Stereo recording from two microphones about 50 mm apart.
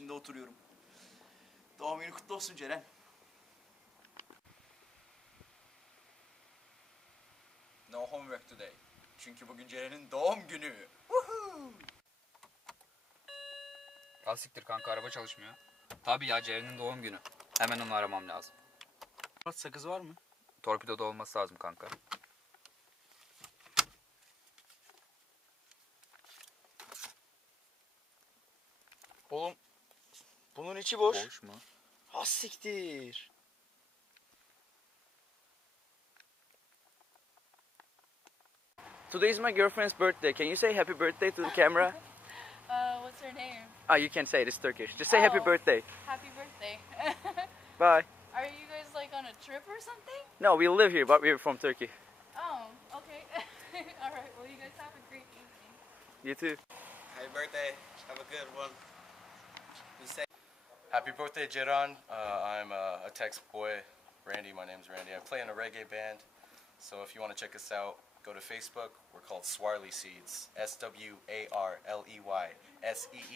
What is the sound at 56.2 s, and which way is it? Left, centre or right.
Speech, right.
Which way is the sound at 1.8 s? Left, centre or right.
Centre.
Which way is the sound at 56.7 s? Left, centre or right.
Right.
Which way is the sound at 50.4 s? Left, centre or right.
Right.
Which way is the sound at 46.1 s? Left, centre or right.
Right.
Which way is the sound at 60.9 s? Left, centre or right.
Centre.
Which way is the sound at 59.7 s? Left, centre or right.
Centre.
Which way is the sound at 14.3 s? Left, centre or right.
Right.